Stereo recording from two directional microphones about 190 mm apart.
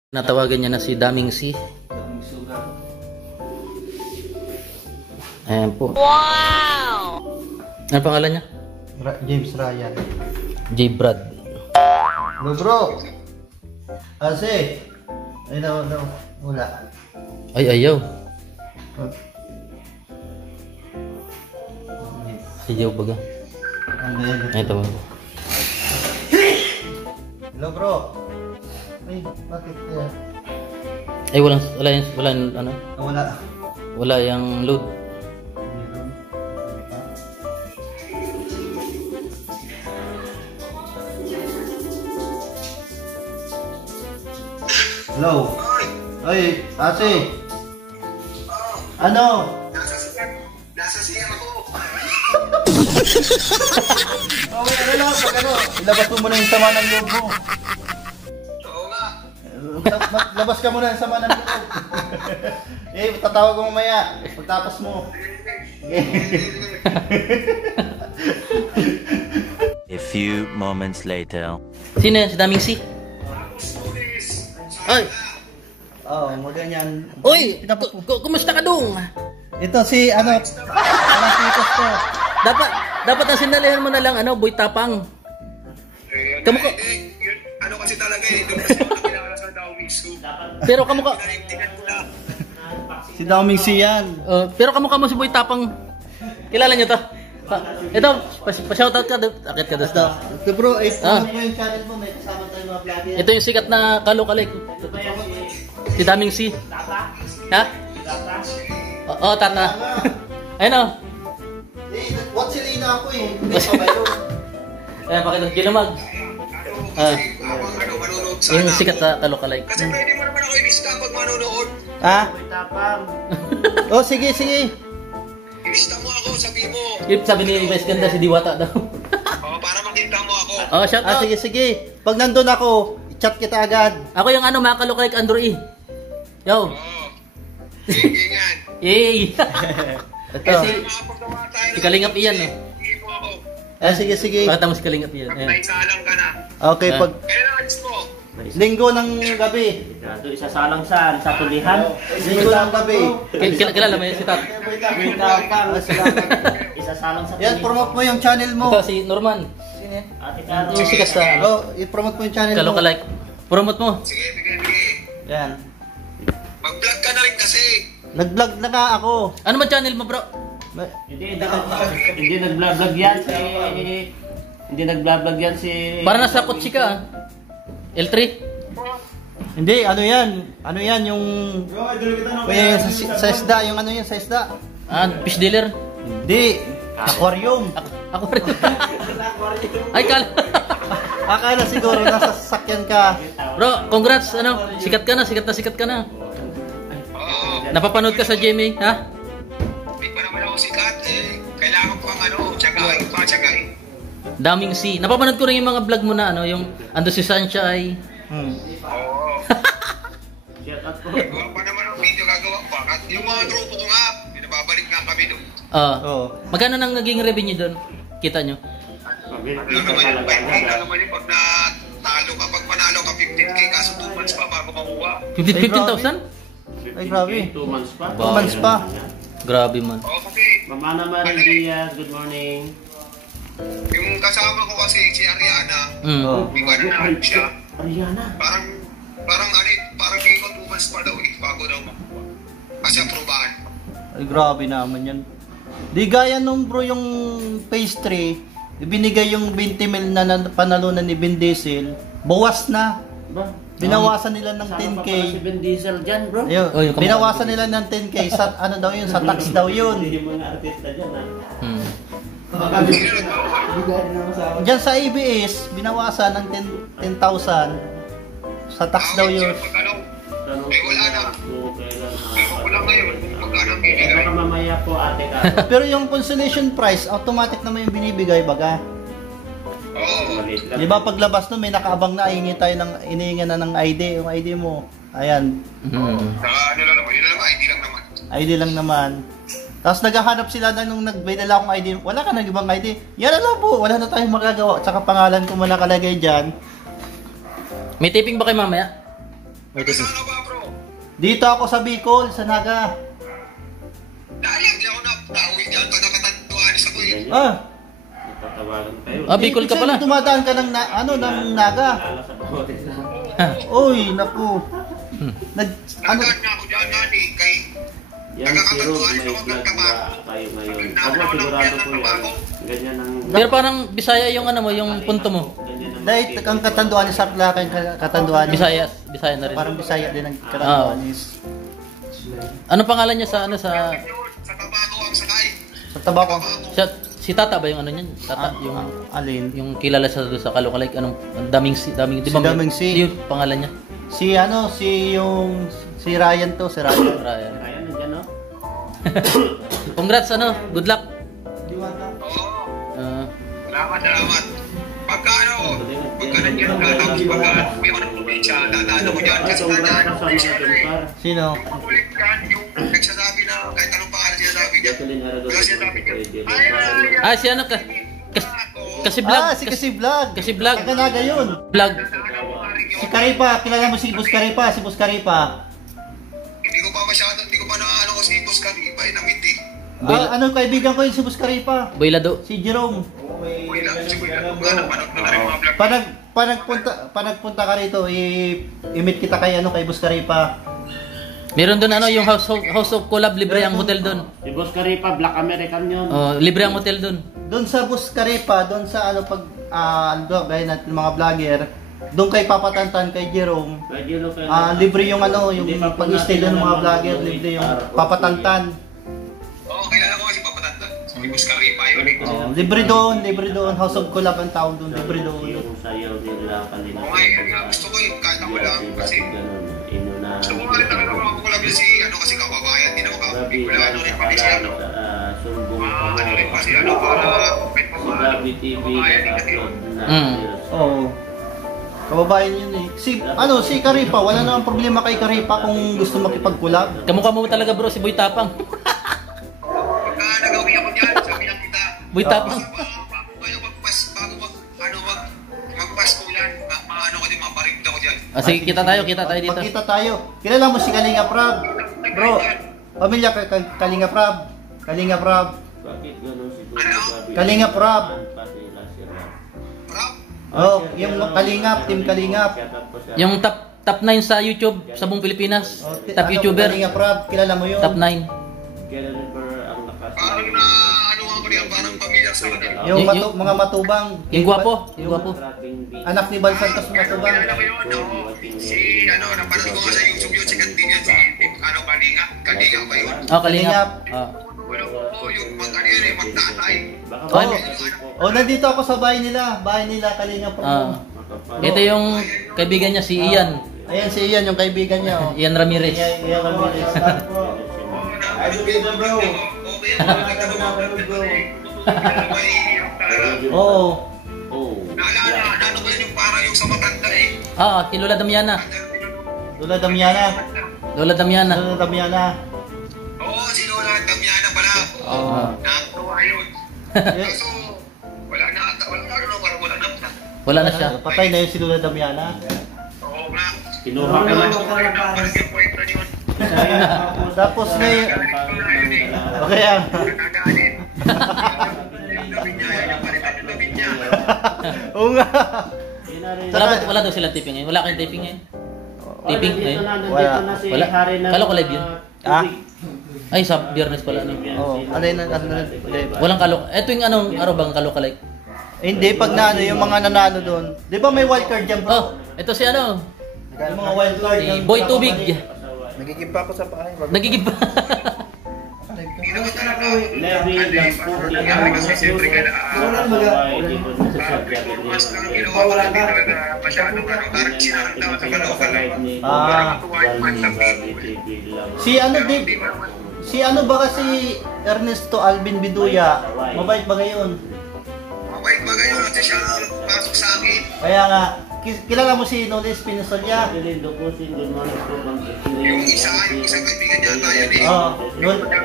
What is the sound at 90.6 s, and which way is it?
A man's voice, 25° right (ahead or behind).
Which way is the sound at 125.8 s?
30° right (ahead or behind).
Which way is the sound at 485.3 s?
20° right (ahead or behind).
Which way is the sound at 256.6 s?
15° right (ahead or behind).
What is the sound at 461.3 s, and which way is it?
Speech, 10° right (ahead or behind).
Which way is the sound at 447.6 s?
15° right (ahead or behind).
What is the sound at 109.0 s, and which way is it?
Speech, centre (ahead or behind).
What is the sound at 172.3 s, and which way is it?
Speech, 40° right (ahead or behind).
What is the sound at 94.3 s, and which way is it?
Speech, 20° right (ahead or behind).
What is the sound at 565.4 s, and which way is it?
Speech, 10° right (ahead or behind).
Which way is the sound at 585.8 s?
20° right (ahead or behind).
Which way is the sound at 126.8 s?
10° right (ahead or behind).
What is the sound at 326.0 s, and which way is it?
Speech, 10° left (ahead or behind).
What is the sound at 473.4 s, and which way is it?
Speech, 10° right (ahead or behind).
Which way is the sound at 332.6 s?
5° right (ahead or behind).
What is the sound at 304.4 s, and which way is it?
Music, 45° right (ahead or behind).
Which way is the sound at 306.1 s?
45° right (ahead or behind).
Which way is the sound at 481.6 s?
15° right (ahead or behind).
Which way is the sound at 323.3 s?
5° right (ahead or behind).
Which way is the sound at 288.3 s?
5° left (ahead or behind).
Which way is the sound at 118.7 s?
15° right (ahead or behind).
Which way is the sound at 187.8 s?
Centre (ahead or behind).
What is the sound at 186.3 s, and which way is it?
A man's voice, 25° left (ahead or behind).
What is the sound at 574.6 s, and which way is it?
Speech, 5° right (ahead or behind).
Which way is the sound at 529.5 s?
5° left (ahead or behind).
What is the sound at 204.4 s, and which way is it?
Speech, centre (ahead or behind).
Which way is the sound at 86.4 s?
10° right (ahead or behind).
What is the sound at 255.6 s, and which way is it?
Speech, 45° right (ahead or behind).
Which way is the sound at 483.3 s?
10° left (ahead or behind).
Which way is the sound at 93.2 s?
30° right (ahead or behind).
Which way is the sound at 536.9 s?
5° left (ahead or behind).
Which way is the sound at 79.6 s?
45° right (ahead or behind).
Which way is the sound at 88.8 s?
5° left (ahead or behind).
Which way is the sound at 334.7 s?
20° right (ahead or behind).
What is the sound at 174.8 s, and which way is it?
Speech, 45° right (ahead or behind).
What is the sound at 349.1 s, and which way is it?
Speech, 5° right (ahead or behind).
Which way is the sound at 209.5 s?
Centre (ahead or behind).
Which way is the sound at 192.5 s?
20° left (ahead or behind).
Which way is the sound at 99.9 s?
60° right (ahead or behind).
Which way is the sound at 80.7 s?
Centre (ahead or behind).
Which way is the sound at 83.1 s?
15° right (ahead or behind).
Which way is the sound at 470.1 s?
15° right (ahead or behind).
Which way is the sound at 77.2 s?
20° right (ahead or behind).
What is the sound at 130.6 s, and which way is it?
Speech, 10° right (ahead or behind).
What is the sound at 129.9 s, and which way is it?
Music, 5° right (ahead or behind).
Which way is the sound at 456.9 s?
15° right (ahead or behind).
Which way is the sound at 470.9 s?
15° right (ahead or behind).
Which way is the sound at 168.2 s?
15° left (ahead or behind).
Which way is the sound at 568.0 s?
10° right (ahead or behind).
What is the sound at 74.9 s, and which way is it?
Speech, 5° right (ahead or behind).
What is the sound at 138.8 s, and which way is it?
Speech, 10° right (ahead or behind).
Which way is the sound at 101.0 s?
25° right (ahead or behind).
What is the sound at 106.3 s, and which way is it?
Speech, 5° left (ahead or behind).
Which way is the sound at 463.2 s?
5° left (ahead or behind).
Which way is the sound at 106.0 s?
10° right (ahead or behind).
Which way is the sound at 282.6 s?
10° right (ahead or behind).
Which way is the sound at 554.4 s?
15° right (ahead or behind).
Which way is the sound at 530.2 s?
15° right (ahead or behind).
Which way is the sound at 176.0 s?
5° left (ahead or behind).